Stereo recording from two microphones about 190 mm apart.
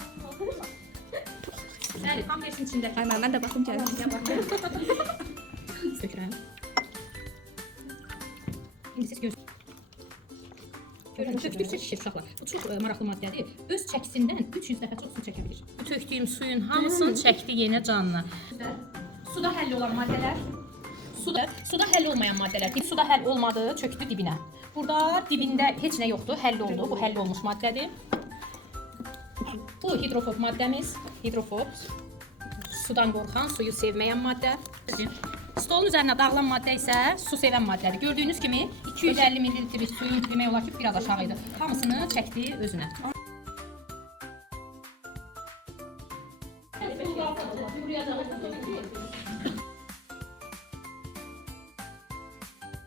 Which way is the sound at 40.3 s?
70° right (ahead or behind).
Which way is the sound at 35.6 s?
65° right (ahead or behind).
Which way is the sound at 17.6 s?
75° right (ahead or behind).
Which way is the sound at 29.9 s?
30° right (ahead or behind).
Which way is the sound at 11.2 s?
55° right (ahead or behind).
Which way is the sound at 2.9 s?
45° right (ahead or behind).